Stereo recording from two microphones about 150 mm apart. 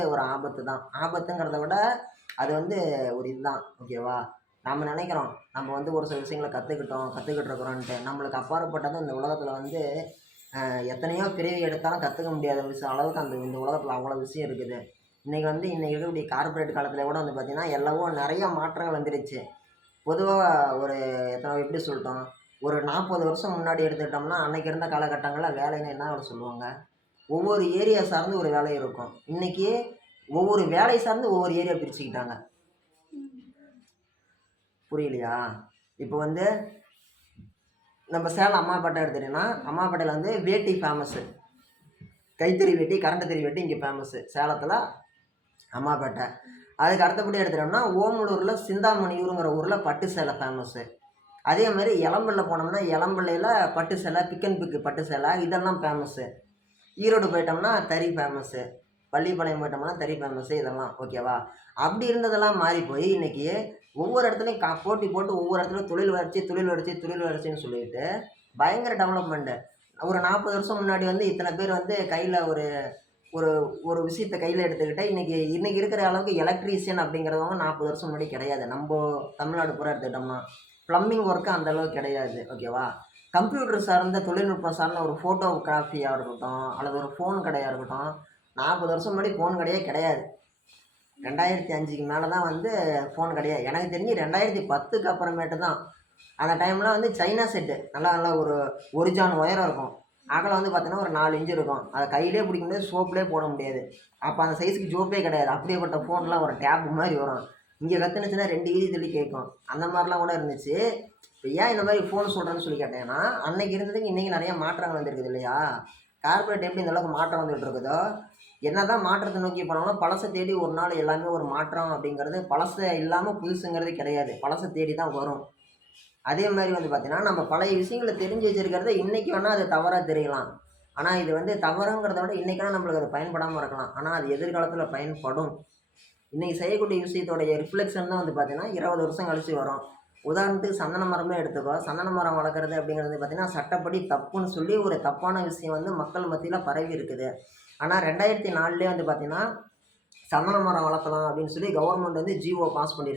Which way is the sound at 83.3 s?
15° right (ahead or behind).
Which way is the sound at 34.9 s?
15° right (ahead or behind).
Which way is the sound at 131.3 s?
15° right (ahead or behind).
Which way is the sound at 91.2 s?
15° right (ahead or behind).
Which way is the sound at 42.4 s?
15° right (ahead or behind).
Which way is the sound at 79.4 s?
15° right (ahead or behind).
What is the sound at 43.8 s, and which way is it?
Speech, 15° right (ahead or behind).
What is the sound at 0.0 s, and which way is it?
Speech, 15° right (ahead or behind).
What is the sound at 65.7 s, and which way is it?
Speech, 20° right (ahead or behind).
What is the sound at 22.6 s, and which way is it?
Speech, 20° right (ahead or behind).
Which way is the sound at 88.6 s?
20° right (ahead or behind).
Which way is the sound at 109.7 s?
20° right (ahead or behind).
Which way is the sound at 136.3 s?
10° right (ahead or behind).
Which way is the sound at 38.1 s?
15° right (ahead or behind).